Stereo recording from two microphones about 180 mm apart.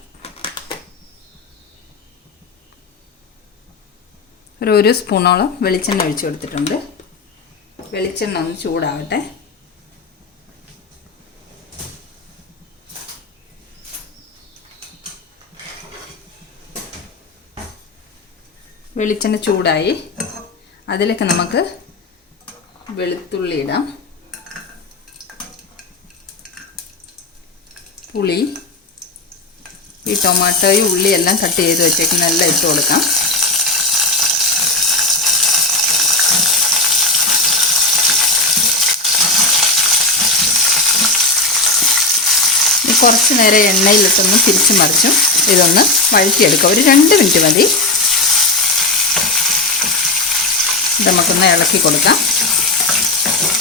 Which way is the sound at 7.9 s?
65° left (ahead or behind).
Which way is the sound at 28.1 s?
60° left (ahead or behind).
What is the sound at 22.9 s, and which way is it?
Speech, 70° left (ahead or behind).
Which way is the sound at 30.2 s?
60° left (ahead or behind).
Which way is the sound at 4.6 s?
60° left (ahead or behind).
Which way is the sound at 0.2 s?
30° left (ahead or behind).